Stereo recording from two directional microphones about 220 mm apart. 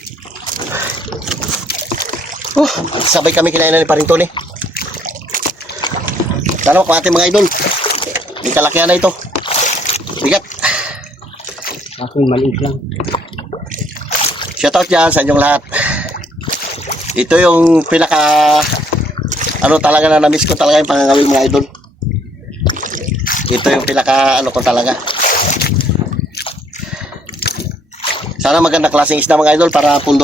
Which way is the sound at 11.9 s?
25° left (ahead or behind).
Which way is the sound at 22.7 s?
35° right (ahead or behind).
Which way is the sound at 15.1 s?
5° right (ahead or behind).